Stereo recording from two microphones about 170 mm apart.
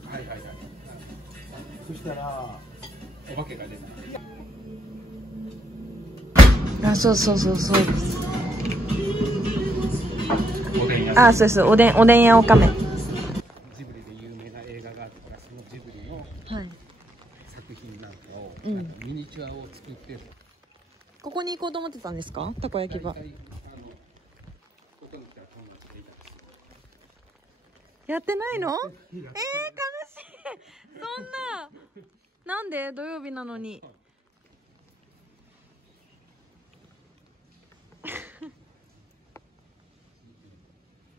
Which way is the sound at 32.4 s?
10° right (ahead or behind).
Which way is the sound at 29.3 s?
20° right (ahead or behind).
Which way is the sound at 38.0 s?
10° right (ahead or behind).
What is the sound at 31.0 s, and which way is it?
Speech, 5° right (ahead or behind).